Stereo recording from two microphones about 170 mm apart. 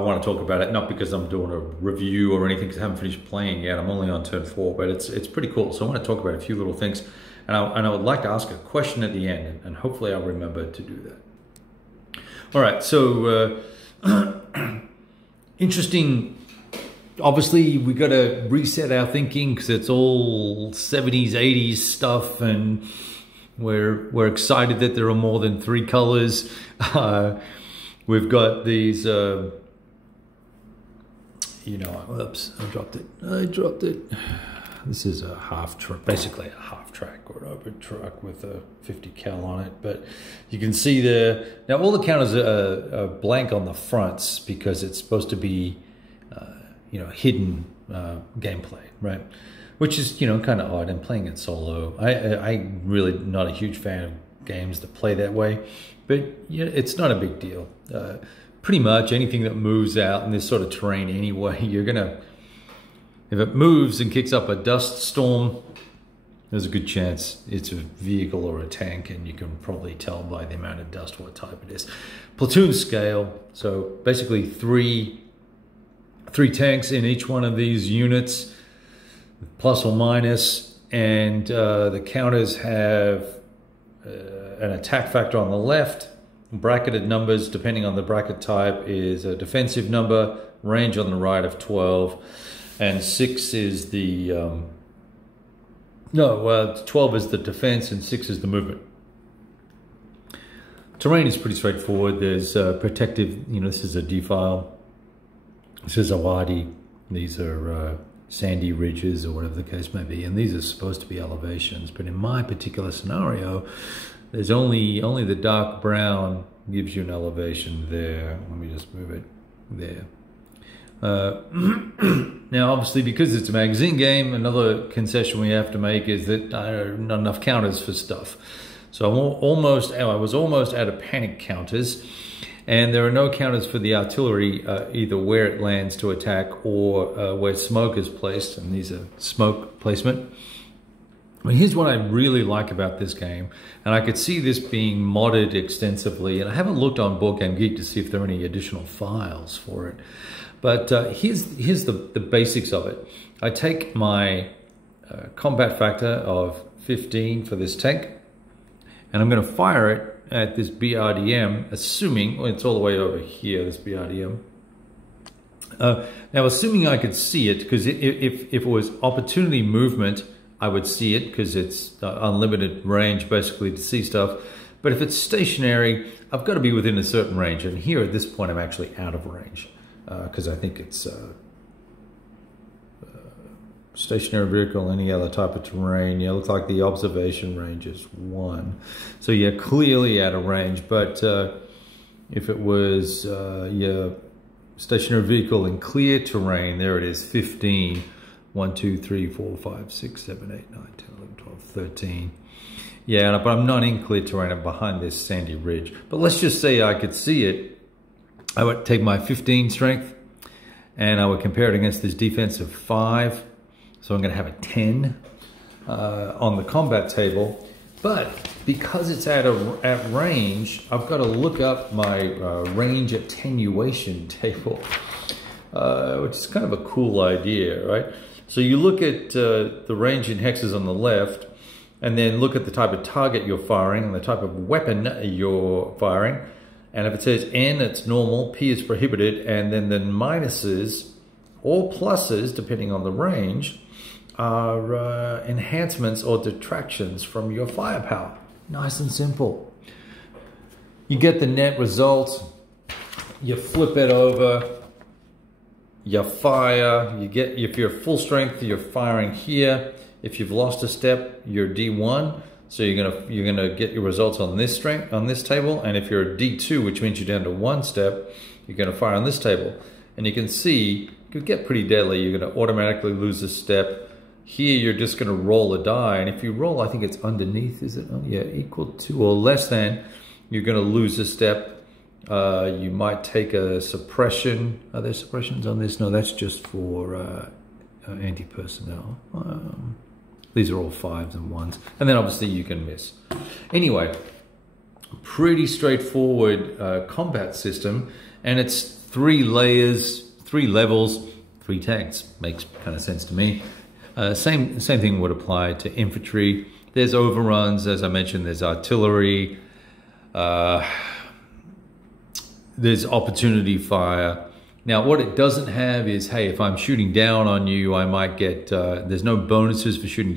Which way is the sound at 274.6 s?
10° left (ahead or behind).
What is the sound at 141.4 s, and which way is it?
Speech, 20° right (ahead or behind).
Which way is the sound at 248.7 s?
25° left (ahead or behind).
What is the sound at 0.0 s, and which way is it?
Speech, centre (ahead or behind).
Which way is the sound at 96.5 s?
5° left (ahead or behind).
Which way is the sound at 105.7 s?
10° right (ahead or behind).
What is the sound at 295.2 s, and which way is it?
Speech, centre (ahead or behind).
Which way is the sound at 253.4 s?
20° left (ahead or behind).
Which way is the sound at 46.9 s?
Centre (ahead or behind).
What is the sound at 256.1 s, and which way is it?
Speech, 10° left (ahead or behind).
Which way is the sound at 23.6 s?
10° right (ahead or behind).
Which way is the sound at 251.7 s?
15° left (ahead or behind).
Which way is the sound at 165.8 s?
10° left (ahead or behind).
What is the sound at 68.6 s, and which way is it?
Speech, 5° right (ahead or behind).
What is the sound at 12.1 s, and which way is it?
Speech, centre (ahead or behind).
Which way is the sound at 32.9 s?
15° right (ahead or behind).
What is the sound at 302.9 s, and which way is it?
Speech, 15° left (ahead or behind).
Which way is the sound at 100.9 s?
10° right (ahead or behind).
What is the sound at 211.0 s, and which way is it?
Speech, 10° left (ahead or behind).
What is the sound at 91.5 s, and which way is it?
Speech, 5° right (ahead or behind).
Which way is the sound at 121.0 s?
15° right (ahead or behind).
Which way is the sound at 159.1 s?
15° right (ahead or behind).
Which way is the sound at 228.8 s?
10° left (ahead or behind).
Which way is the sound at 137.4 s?
10° right (ahead or behind).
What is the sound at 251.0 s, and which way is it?
Speech, 15° left (ahead or behind).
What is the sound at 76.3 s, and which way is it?
Speech, 5° right (ahead or behind).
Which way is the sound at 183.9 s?
20° left (ahead or behind).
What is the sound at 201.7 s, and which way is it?
Speech, 10° left (ahead or behind).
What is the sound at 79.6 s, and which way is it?
Speech, 5° right (ahead or behind).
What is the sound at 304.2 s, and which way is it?
Speech, 5° right (ahead or behind).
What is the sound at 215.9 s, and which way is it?
Speech, 20° left (ahead or behind).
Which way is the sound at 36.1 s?
5° right (ahead or behind).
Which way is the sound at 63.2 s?
Centre (ahead or behind).